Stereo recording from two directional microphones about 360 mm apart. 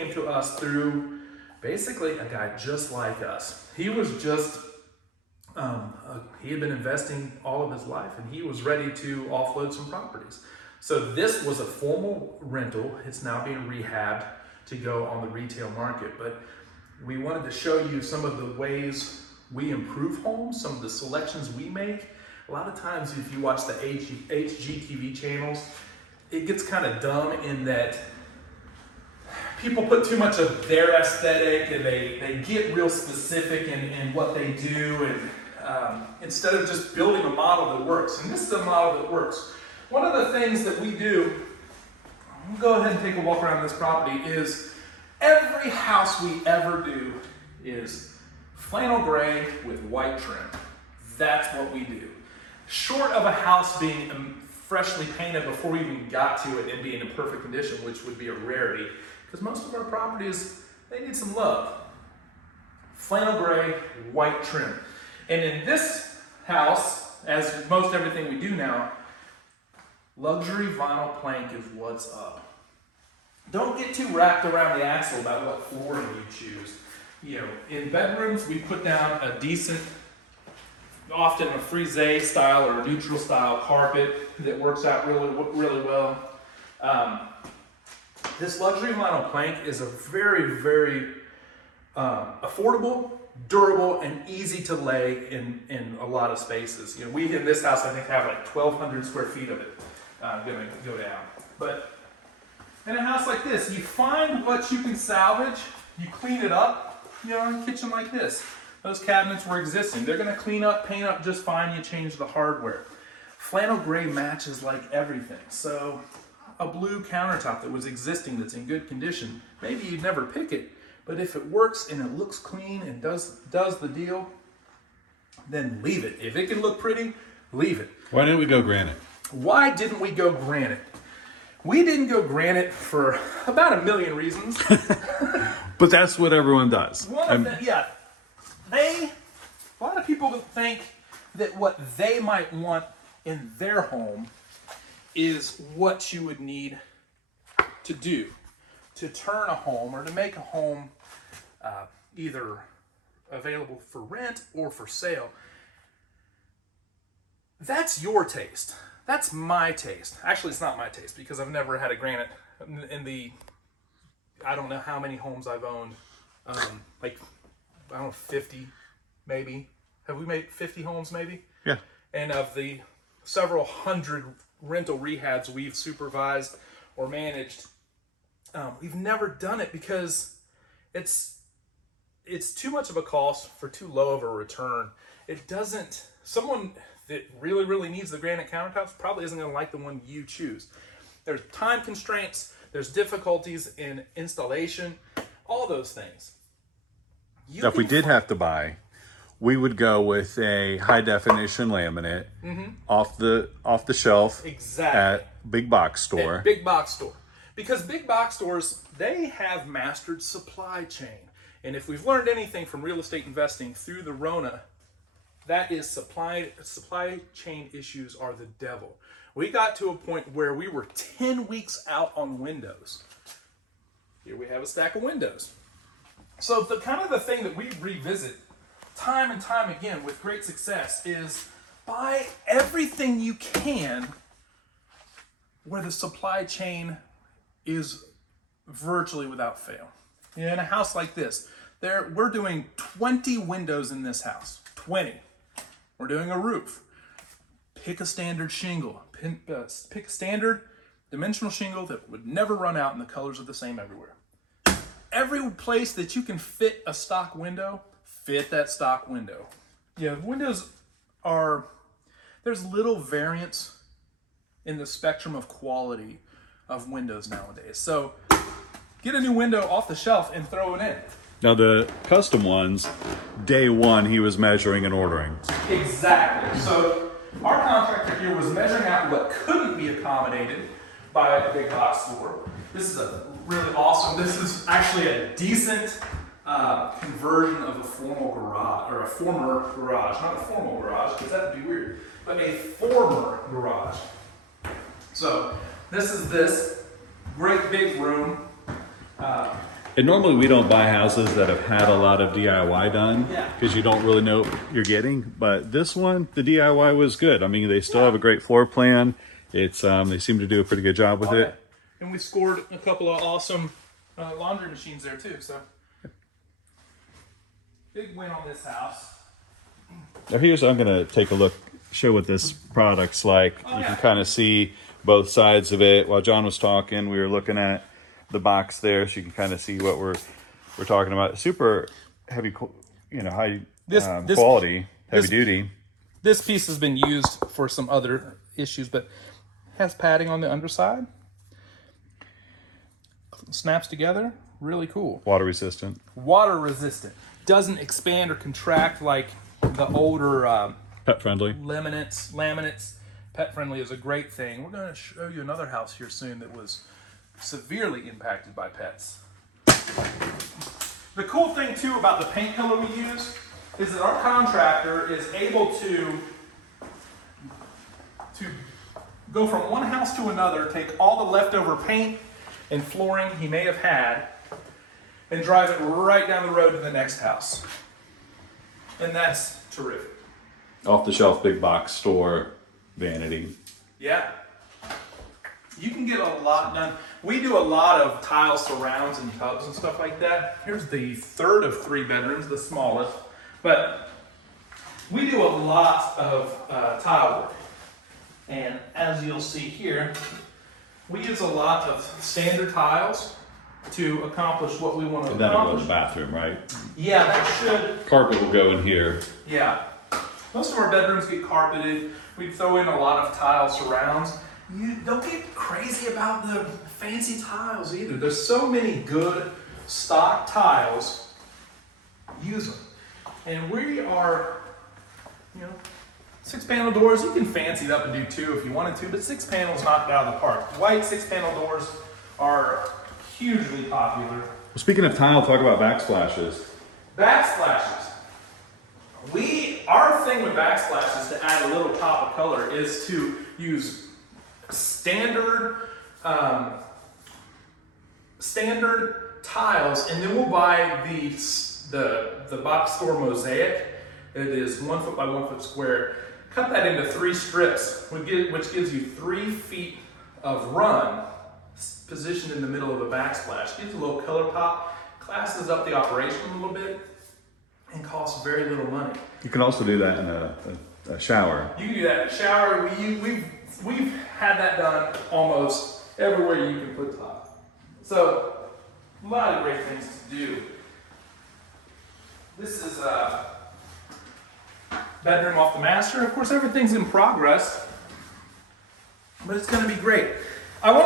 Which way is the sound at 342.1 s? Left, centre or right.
Centre.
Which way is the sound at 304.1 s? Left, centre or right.
Centre.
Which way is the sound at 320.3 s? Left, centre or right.
Centre.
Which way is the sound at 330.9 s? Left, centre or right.
Centre.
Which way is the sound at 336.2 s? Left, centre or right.
Centre.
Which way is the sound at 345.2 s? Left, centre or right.
Centre.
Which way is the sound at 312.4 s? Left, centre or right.
Left.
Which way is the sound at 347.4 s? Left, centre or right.
Centre.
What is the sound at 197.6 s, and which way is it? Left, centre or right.
Speech, centre.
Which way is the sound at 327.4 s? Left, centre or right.
Centre.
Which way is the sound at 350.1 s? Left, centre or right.
Centre.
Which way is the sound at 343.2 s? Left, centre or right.
Centre.